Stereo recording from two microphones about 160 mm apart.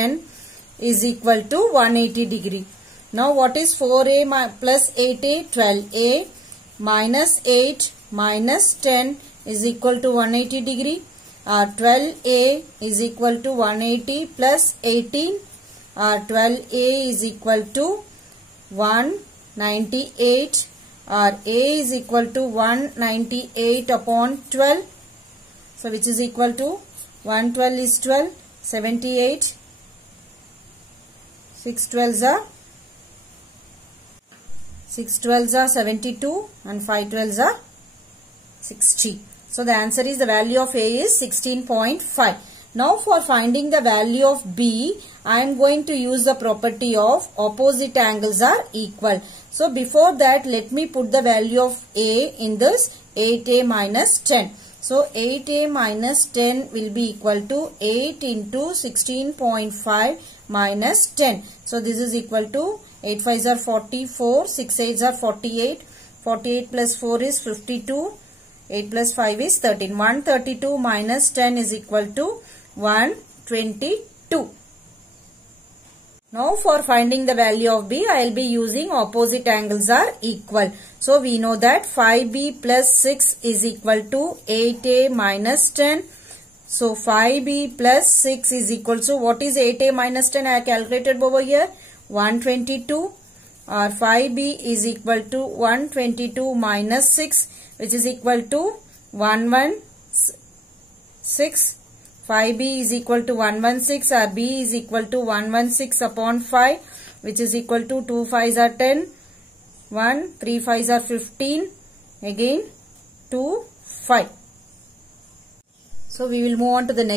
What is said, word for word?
n is equal to one hundred eighty degree. Now what is four a plus eight a? twelve a minus eight minus ten is equal to one hundred eighty degree. Uh, twelve a is equal to one hundred eighty plus eighteen. Uh, twelve a is equal to one hundred ninety-eight. Or a is equal to one hundred ninety-eight upon twelve. So which is equal to one hundred twelve is twelve. seventy-eight. six twelves are six twelves are seventy-two and five twelves are sixty. So the answer is the value of A is sixteen point five. Now for finding the value of B, I am going to use the property of opposite angles are equal. So before that, let me put the value of A in this eight a minus ten. So eight a minus ten will be equal to eight into sixteen point five minus ten. So this is equal to eight fives are forty-four, six eights are forty-eight, forty-eight plus four is fifty-two, eight plus five is thirteen. one hundred thirty-two minus ten is equal to one hundred twenty-two. Now for finding the value of B, I will be using opposite angles are equal. So we know that five b plus six is equal to eight a minus ten. So five b plus six is equal to, what is eight a minus ten? I have calculated over here. one hundred twenty-two. Or five b is equal to one hundred twenty-two minus six, which is equal to one hundred sixteen. five b is equal to one hundred sixteen, or b is equal to one hundred sixteen upon five, which is equal to two fives are ten, one, three fives are fifteen, again two, five. So we will move on to the next.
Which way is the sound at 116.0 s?
20° right (ahead or behind).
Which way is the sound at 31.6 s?
20° right (ahead or behind).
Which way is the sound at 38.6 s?
15° right (ahead or behind).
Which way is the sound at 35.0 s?
20° right (ahead or behind).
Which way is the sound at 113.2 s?
10° right (ahead or behind).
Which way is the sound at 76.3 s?
15° right (ahead or behind).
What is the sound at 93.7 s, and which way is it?
A woman's voice, 15° right (ahead or behind).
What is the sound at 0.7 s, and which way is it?
A woman's voice, 20° right (ahead or behind).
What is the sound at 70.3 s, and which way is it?
A woman's voice, 15° right (ahead or behind).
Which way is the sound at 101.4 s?
10° right (ahead or behind).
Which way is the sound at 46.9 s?
25° right (ahead or behind).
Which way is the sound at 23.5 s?
20° right (ahead or behind).